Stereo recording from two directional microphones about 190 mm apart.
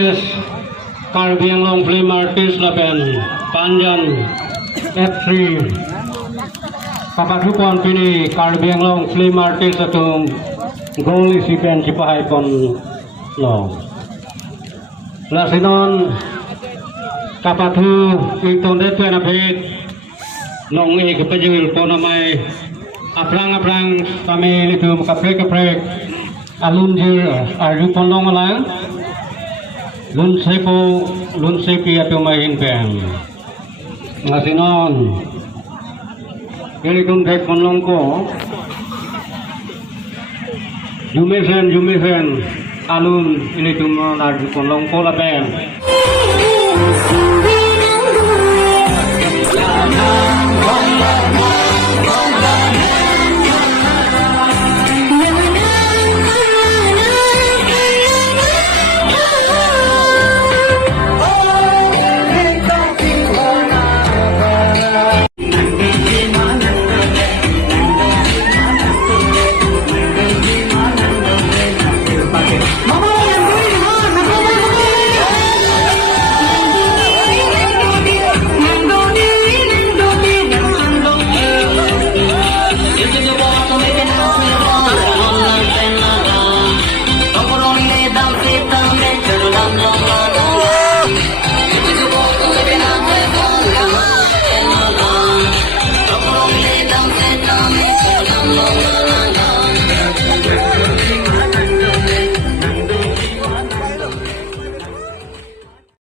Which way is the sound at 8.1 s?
30° left (ahead or behind).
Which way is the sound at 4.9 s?
15° left (ahead or behind).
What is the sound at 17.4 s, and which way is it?
A man's voice, 5° right (ahead or behind).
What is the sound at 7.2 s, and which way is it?
A man's voice, 15° left (ahead or behind).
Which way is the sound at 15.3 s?
20° left (ahead or behind).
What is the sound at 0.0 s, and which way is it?
A man's voice, 10° right (ahead or behind).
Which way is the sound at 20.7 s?
40° right (ahead or behind).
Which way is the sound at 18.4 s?
15° right (ahead or behind).